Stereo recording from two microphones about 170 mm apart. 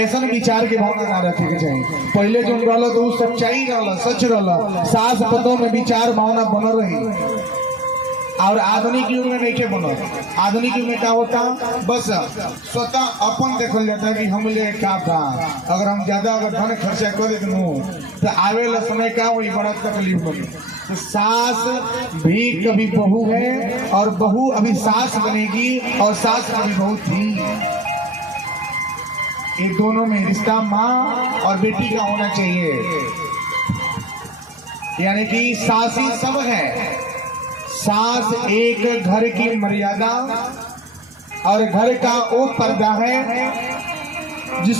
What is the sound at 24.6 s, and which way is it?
A man's voice, 40° right (ahead or behind).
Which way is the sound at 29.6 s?
40° right (ahead or behind).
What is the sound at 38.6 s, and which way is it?
Speech, 35° right (ahead or behind).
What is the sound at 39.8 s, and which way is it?
A man's voice, 45° right (ahead or behind).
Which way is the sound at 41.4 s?
40° right (ahead or behind).